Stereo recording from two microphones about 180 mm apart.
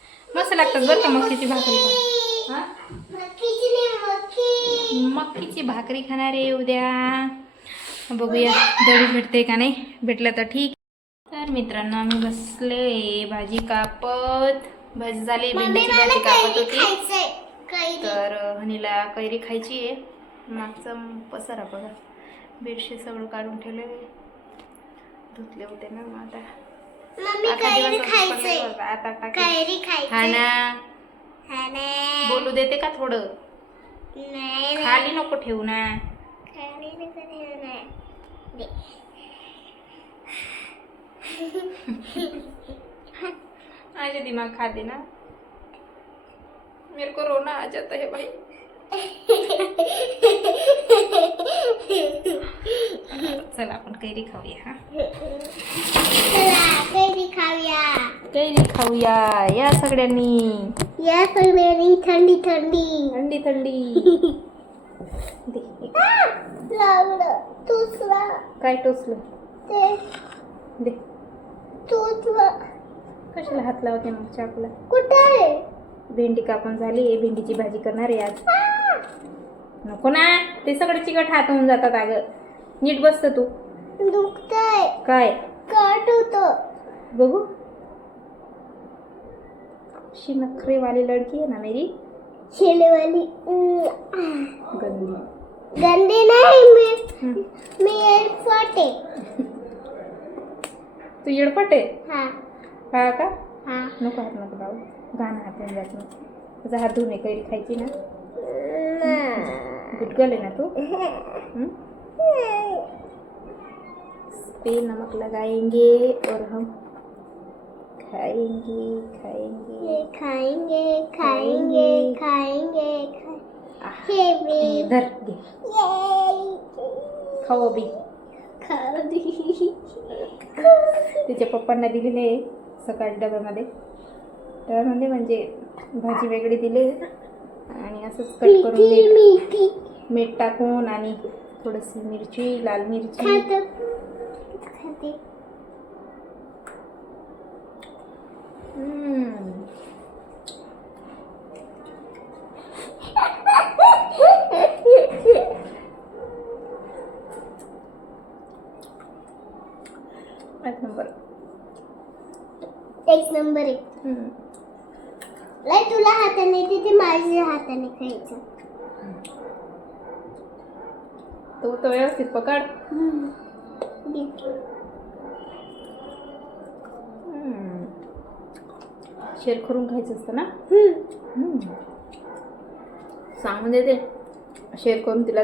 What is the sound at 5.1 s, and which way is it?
A woman's voice, 10° right (ahead or behind).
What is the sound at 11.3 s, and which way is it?
A woman's voice, 5° right (ahead or behind).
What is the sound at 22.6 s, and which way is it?
A woman's voice, 10° left (ahead or behind).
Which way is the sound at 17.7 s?
20° left (ahead or behind).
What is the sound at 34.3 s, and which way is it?
A child's voice, 10° left (ahead or behind).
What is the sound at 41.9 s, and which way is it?
Laughter, 5° left (ahead or behind).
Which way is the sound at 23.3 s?
10° left (ahead or behind).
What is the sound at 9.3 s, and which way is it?
A woman's voice, 5° left (ahead or behind).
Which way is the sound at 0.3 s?
Centre (ahead or behind).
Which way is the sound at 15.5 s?
30° left (ahead or behind).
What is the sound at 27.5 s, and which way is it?
A child's voice, 15° left (ahead or behind).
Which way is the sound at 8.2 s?
15° left (ahead or behind).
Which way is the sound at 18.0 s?
5° right (ahead or behind).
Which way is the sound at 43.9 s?
5° left (ahead or behind).